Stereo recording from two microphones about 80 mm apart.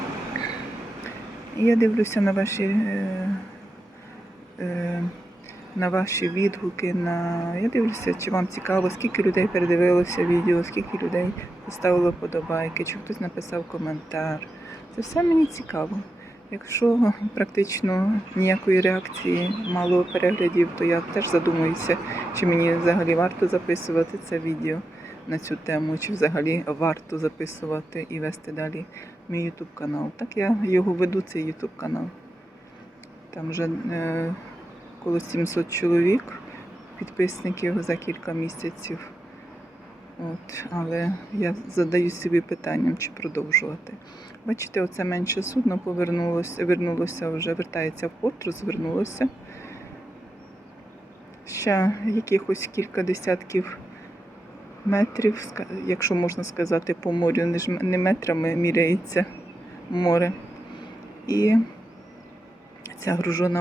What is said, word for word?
Я дивлюся на ваші, е, е, на ваші відгуки, на... я дивлюся, чи вам цікаво, скільки людей передивилося відео, скільки людей поставило подобайки, чи хтось написав коментар. Це все мені цікаво. Якщо практично ніякої реакції, мало переглядів, то я теж задумуюся, чи мені взагалі варто записувати це відео на цю тему, чи взагалі варто записувати і вести далі мій ютуб канал. Так я його веду, цей ютуб канал. Там вже е, коло сімсот чоловік, підписників за кілька місяців. От, але я задаю собі питанням, чи продовжувати. Бачите, оце менше судно повернулося, вернулося вже, вертається в порт, розвернулося. Ще якихось кілька десятків метрів, якщо можна сказати, по морю, не метрами міряється море. І ця гружона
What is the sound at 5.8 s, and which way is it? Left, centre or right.
Speech, left.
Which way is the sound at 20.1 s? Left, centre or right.
Left.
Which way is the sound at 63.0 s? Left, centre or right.
Left.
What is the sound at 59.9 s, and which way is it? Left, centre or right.
Speech, left.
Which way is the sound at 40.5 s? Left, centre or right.
Left.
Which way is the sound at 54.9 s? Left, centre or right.
Left.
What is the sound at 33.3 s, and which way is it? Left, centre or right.
Speech, left.